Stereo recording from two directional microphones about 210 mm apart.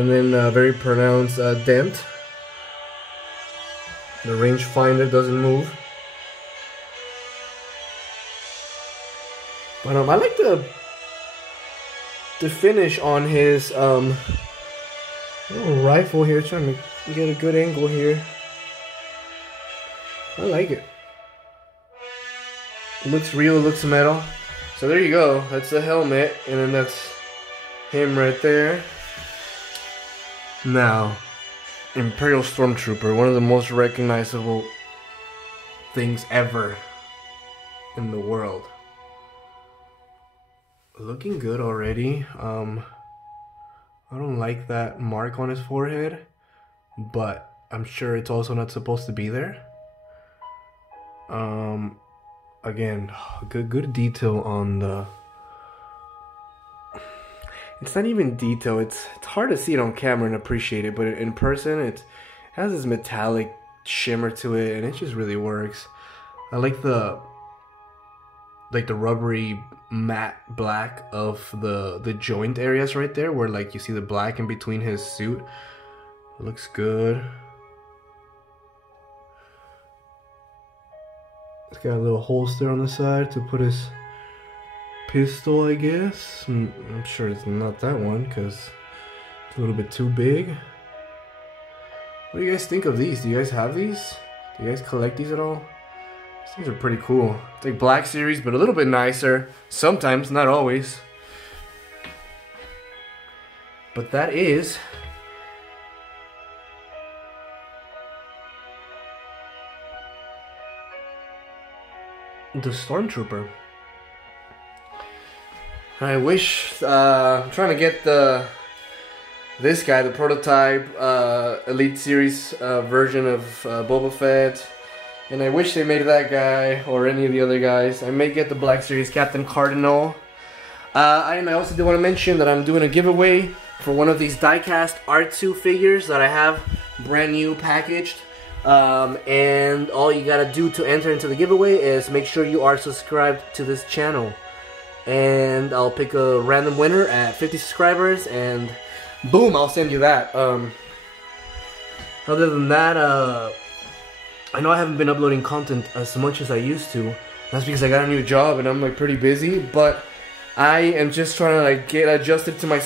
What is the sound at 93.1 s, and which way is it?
Speech, 20° left (ahead or behind).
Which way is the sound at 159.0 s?
20° right (ahead or behind).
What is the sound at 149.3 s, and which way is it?
Speech, 25° right (ahead or behind).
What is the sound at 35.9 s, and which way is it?
Speech, centre (ahead or behind).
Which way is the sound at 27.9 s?
5° right (ahead or behind).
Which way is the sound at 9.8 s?
10° right (ahead or behind).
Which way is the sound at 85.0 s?
50° right (ahead or behind).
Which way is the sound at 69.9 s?
5° right (ahead or behind).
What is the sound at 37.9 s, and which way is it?
Speech, centre (ahead or behind).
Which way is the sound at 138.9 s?
30° right (ahead or behind).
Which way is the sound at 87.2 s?
25° right (ahead or behind).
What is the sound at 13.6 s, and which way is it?
Speech, 15° right (ahead or behind).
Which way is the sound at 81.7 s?
20° right (ahead or behind).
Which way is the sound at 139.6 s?
10° right (ahead or behind).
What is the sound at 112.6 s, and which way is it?
Speech, 5° right (ahead or behind).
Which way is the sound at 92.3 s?
15° left (ahead or behind).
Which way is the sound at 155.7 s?
10° right (ahead or behind).